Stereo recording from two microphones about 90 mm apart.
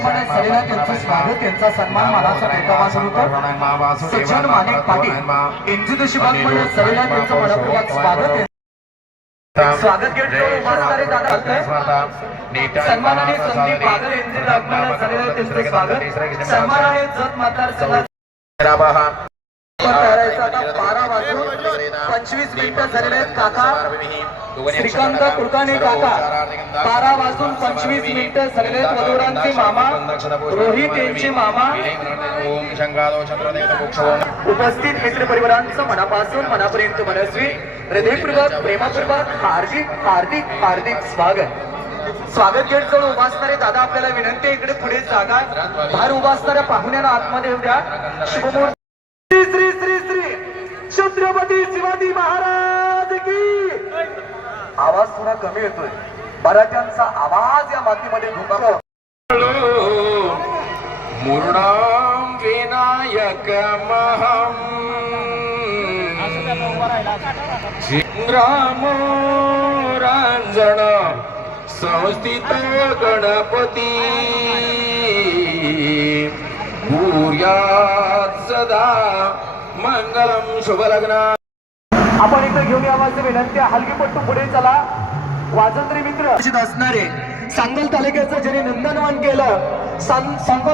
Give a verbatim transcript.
त्यांचं स्वागत त्यांचा सन्मान मानाचा भेटावासन होतं सज्जन माणिक पाटील इंजिन शिवाग मंडळ सरेला त्यांचं मनपूर्वक स्वागत स्वागत घेतलं दादा सन्मानाने संदीप बागल इंजिन मंडळ सरेला त्यांचं स्वागत सन्मान आहे जत मातार संघ बारा वाजून पंचवीस मिनिटं झालेले आहेत काका श्रीकांत कुलकर्णी काका बारा वाजून पंचवीस मिनिटं झालेले आहेत वधूरांचे मामा रोहित यांचे मामा उपस्थित मित्र परिवारांचं मनापासून मनापर्यंत मनस्वी हृदयपूर्वक प्रेमापूर्वक हार्दिक हार्दिक हार्दिक स्वागत स्वागत गेट जवळ उभा असणारे दादा आपल्याला विनंती आहे इकडे पुढे जागा बाहेर उभा असणाऱ्या पाहुण्यांना आतमध्ये येऊ द्या शुभमुहूर्त श्री श्री श्री छत्रपती शिवाजी महाराज की आवाज थोडा कमी येतोय मराठ्यांचा आवाज या मातीमध्ये घुमतो मुर्डाम विनायक महम रामो रांजण संस्थित गणपती भूयात सदा मंगलम शुभ लग्न आपण इथे घेऊन यावाची विनंती हलगीपट्टू पुढे चला वाजंत्री मित्र असणारे सांगल तालुक्याचं ज्यांनी नंदनवन केलं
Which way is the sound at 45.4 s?
30° right (ahead or behind).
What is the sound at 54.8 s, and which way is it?
A man's voice, 20° left (ahead or behind).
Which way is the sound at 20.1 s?
35° left (ahead or behind).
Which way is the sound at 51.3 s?
20° left (ahead or behind).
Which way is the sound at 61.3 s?
25° right (ahead or behind).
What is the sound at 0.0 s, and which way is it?
Speech, 35° left (ahead or behind).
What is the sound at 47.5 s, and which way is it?
A man's voice, 5° right (ahead or behind).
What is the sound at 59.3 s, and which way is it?
Chatter, 25° right (ahead or behind).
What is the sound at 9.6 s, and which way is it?
A man's voice, 15° right (ahead or behind).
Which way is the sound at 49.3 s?
15° right (ahead or behind).